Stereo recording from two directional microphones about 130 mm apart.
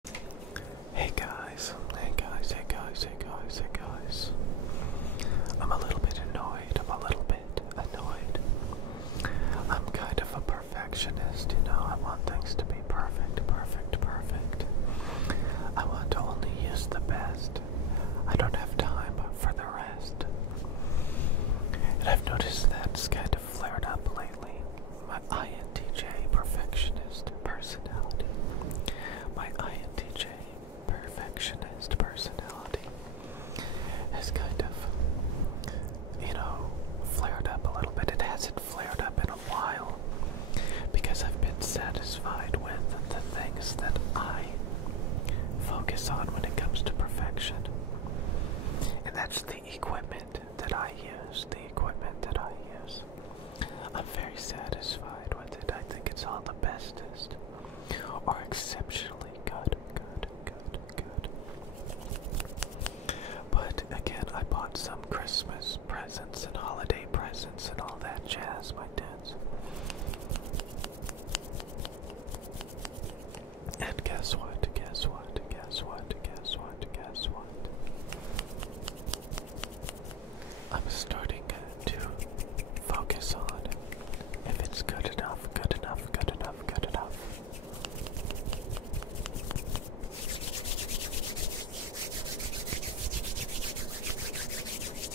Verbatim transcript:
Hey guys, hey guys, hey guys, hey guys, hey guys. I'm a little bit annoyed, I'm a little bit annoyed. I'm kind of a perfectionist, you know, I want things to be perfect, perfect, perfect. I want to only use the best. I don't have time for the rest. And I've noticed that's kind of flared up lately. My I N T J perfectionist personality. My I N T J perfectionist personality has kind of, you know, flared up a little bit. It hasn't flared up in a while because I've been satisfied with the things that I focus on when it comes to perfection. And that's the equipment that I use, the equipment that I use. I'm very satisfied with it. I think it's all the bestest, or exceptionally good, good, good, good. But again, I bought some Christmas presents and holiday presents and all that jazz, my dudes. And guess what, guess what, guess what, guess what, guess what? I'm starting to focus on if it's good enough, good enough, good enough, good enough.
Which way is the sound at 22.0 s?
30° left (ahead or behind).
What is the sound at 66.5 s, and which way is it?
Speech, 50° left (ahead or behind).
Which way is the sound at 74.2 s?
45° right (ahead or behind).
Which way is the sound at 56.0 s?
45° right (ahead or behind).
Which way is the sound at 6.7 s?
45° right (ahead or behind).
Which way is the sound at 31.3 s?
65° left (ahead or behind).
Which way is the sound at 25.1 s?
35° right (ahead or behind).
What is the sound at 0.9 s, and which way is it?
Whispering, 40° left (ahead or behind).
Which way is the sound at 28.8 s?
45° left (ahead or behind).